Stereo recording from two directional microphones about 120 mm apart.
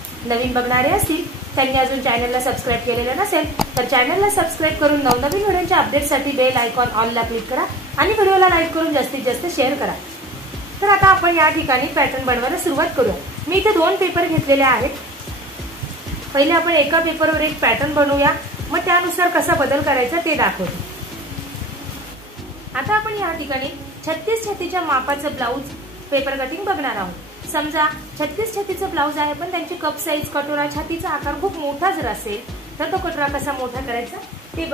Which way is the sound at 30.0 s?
25° right (ahead or behind).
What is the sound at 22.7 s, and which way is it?
A woman's voice, 10° right (ahead or behind).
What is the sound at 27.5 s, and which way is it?
A woman's voice, 25° right (ahead or behind).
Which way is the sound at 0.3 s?
30° right (ahead or behind).